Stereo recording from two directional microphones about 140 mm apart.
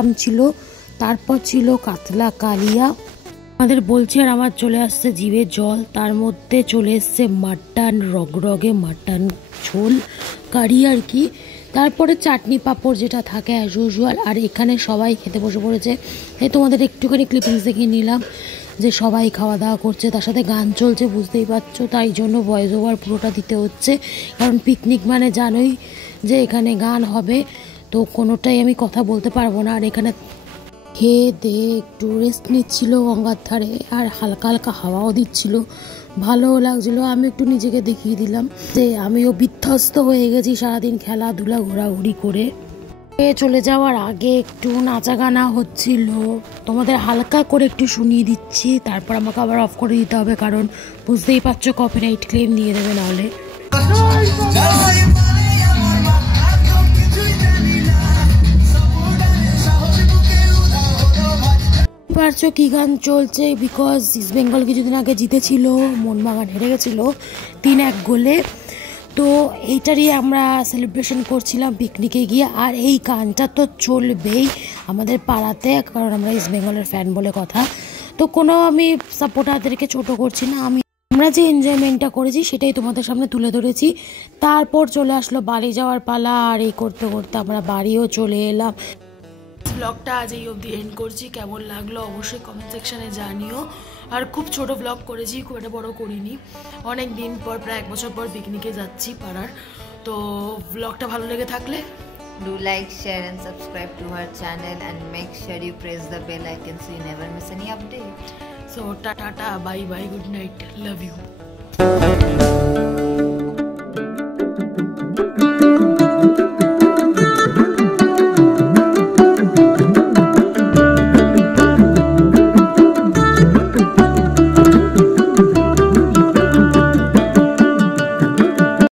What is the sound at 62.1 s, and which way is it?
Speech, 55° left (ahead or behind).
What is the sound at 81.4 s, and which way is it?
Speech, 20° left (ahead or behind).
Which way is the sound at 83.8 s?
30° left (ahead or behind).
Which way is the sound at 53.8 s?
30° right (ahead or behind).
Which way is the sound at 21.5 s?
30° left (ahead or behind).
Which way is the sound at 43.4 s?
40° left (ahead or behind).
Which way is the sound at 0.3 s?
30° left (ahead or behind).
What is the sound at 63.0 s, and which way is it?
Speech, 45° left (ahead or behind).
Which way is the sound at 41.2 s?
20° left (ahead or behind).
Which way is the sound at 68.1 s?
45° left (ahead or behind).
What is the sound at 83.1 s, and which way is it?
Speech, 15° left (ahead or behind).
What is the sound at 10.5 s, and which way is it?
A woman's voice, 35° left (ahead or behind).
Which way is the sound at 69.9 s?
35° left (ahead or behind).